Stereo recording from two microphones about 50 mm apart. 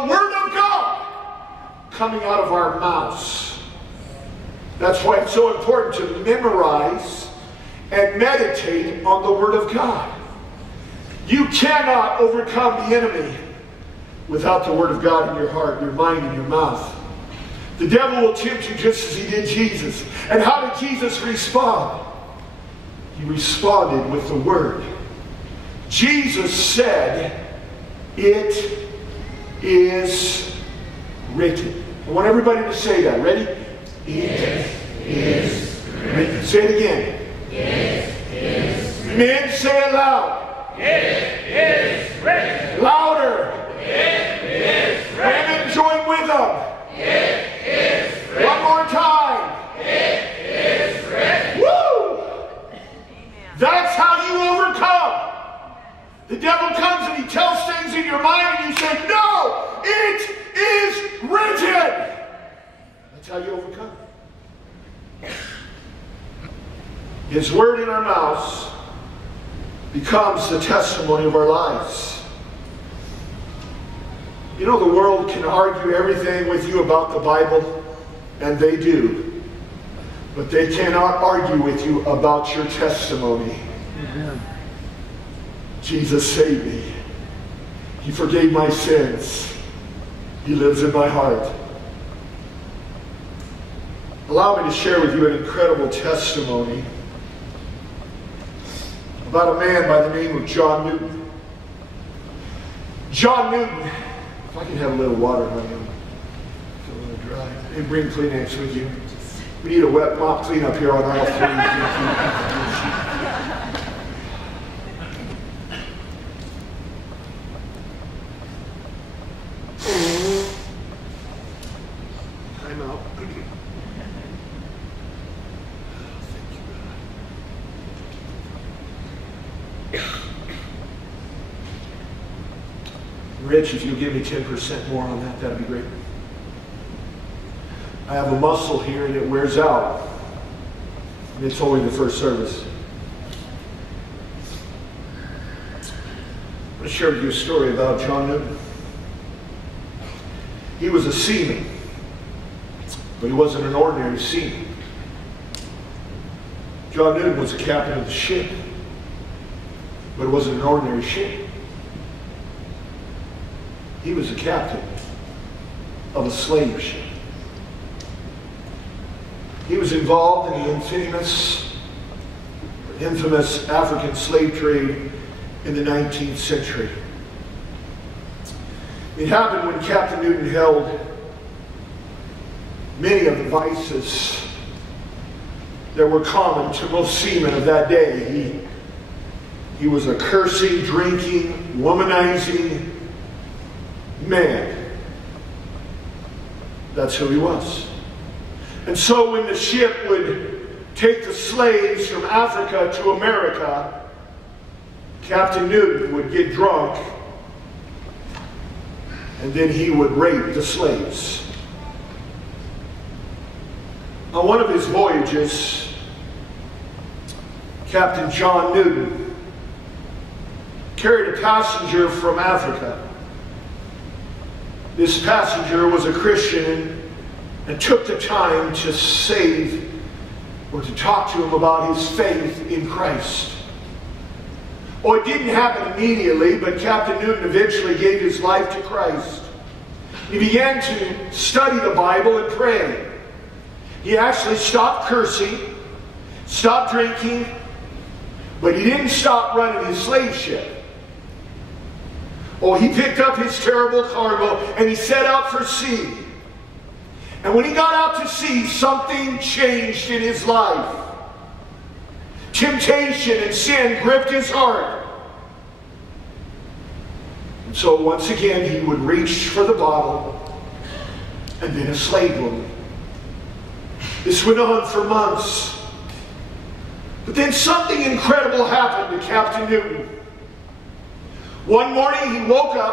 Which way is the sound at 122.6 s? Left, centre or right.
Centre.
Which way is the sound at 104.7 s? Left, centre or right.
Centre.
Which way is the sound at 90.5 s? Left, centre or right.
Centre.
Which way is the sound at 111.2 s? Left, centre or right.
Right.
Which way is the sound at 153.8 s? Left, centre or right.
Centre.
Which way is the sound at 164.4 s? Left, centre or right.
Centre.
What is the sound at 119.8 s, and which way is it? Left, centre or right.
Vehicle, centre.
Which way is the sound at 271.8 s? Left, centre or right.
Right.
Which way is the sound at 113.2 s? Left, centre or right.
Centre.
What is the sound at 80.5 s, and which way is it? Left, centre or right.
A man's voice, centre.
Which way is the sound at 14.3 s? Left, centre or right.
Centre.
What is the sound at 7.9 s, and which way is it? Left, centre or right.
A man's voice, centre.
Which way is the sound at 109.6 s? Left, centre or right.
Centre.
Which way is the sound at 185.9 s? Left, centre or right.
Centre.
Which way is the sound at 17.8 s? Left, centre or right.
Right.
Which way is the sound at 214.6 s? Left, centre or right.
Centre.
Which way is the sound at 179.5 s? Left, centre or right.
Centre.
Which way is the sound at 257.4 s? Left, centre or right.
Centre.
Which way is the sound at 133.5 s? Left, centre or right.
Centre.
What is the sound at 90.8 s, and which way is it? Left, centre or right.
A man's voice, centre.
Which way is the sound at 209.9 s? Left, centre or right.
Centre.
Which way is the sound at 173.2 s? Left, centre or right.
Centre.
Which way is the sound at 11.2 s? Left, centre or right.
Centre.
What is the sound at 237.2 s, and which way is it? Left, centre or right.
A man's voice, centre.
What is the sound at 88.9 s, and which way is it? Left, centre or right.
A man's voice, centre.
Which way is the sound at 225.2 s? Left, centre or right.
Centre.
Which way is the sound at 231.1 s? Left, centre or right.
Right.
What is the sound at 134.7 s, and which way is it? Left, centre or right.
Speech, right.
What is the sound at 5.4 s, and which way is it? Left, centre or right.
A man's voice, centre.